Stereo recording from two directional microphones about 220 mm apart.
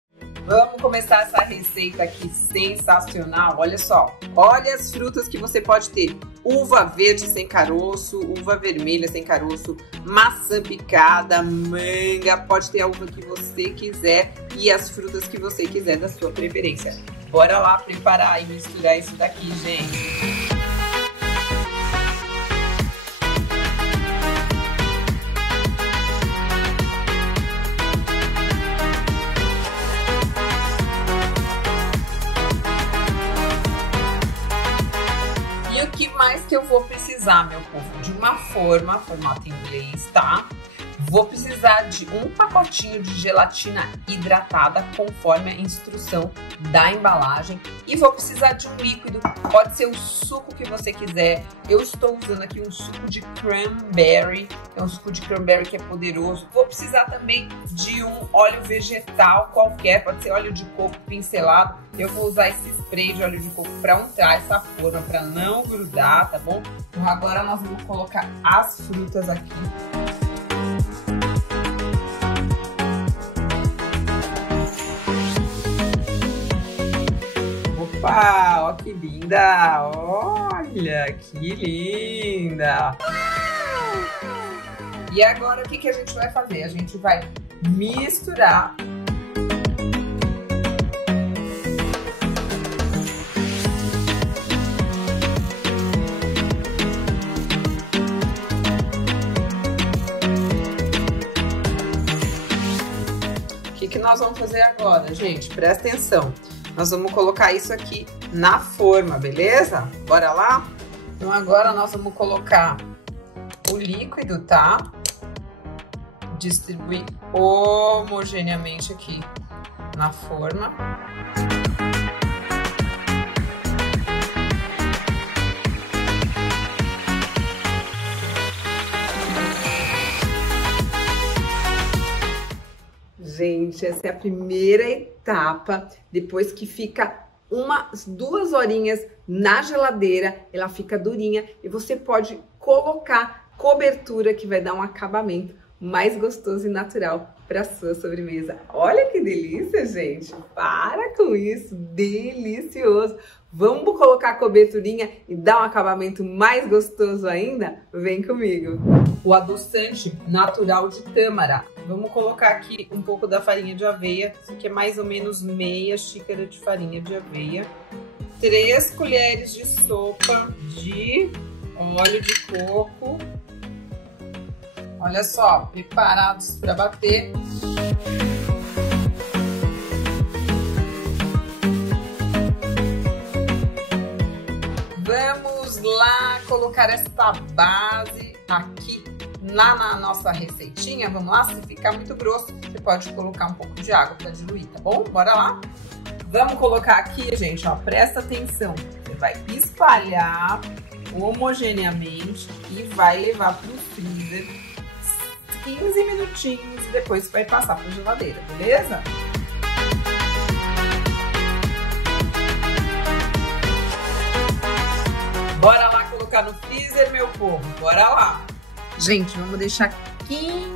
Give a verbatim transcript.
Vamos começar essa receita aqui sensacional. Olha só, olha as frutas que você pode ter. Uva verde sem caroço, uva vermelha sem caroço, maçã picada, manga, pode ter a uva que você quiser e as frutas que você quiser da sua preferência. Bora lá preparar e misturar isso daqui, gente. O que mais que eu vou precisar, meu povo? De uma forma, formato inglês, tá? Vou precisar de um pacotinho de gelatina hidratada, conforme a instrução da embalagem. E vou precisar de um líquido, pode ser o suco que você quiser. Eu estou usando aqui um suco de cranberry, é um suco de cranberry que é poderoso. Vou precisar também de um óleo vegetal qualquer, pode ser óleo de coco pincelado. Eu vou usar esse spray de óleo de coco para untar essa forma, para não grudar, tá bom? Então agora nós vamos colocar as frutas aqui. Opa, ó que linda! Olha, que linda! E agora o que que a gente vai fazer? A gente vai misturar. O que que nós vamos fazer agora, gente? Presta atenção. Nós vamos colocar isso aqui na forma, beleza? Bora lá? Então agora nós vamos colocar o líquido, tá? Distribuir homogeneamente aqui na forma. Gente, essa é a primeira etapa. Depois que fica umas duas horinhas na geladeira, ela fica durinha e você pode colocar cobertura que vai dar um acabamento mais gostoso e natural para sua sobremesa. Olha que delícia, gente! Para com isso! Delicioso! Vamos colocar a coberturinha e dar um acabamento mais gostoso ainda? Vem comigo! O adoçante natural de tâmara. Vamos colocar aqui um pouco da farinha de aveia. Isso aqui é mais ou menos meia xícara de farinha de aveia. Três colheres de sopa de óleo de coco. Olha só, preparados para bater. Vamos lá colocar esta base aqui na, na nossa receitinha. Vamos lá, se ficar muito grosso, você pode colocar um pouco de água para diluir, tá bom? Bora lá? Vamos colocar aqui, gente, ó, presta atenção. Você vai espalhar homogeneamente e vai levar para o freezer quinze minutinhos e depois vai passar para a geladeira, beleza? Bora lá colocar no freezer, meu povo, bora lá! Gente, vamos deixar quinze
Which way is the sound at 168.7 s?
25° right (ahead or behind).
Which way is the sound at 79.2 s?
5° left (ahead or behind).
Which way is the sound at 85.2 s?
25° right (ahead or behind).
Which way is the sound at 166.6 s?
25° right (ahead or behind).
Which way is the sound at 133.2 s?
Centre (ahead or behind).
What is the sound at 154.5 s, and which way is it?
Speech, centre (ahead or behind).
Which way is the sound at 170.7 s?
5° left (ahead or behind).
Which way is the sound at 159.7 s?
25° right (ahead or behind).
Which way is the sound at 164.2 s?
25° right (ahead or behind).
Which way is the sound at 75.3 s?
Centre (ahead or behind).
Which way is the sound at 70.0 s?
Centre (ahead or behind).